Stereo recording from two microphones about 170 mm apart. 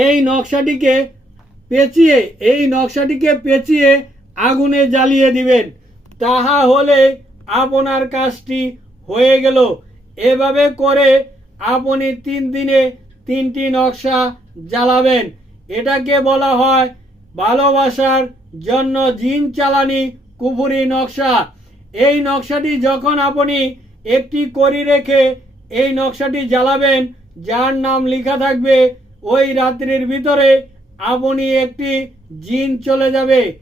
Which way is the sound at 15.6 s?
Centre (ahead or behind).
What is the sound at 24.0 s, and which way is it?
Speech, centre (ahead or behind).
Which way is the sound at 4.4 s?
45° right (ahead or behind).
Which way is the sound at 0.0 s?
5° right (ahead or behind).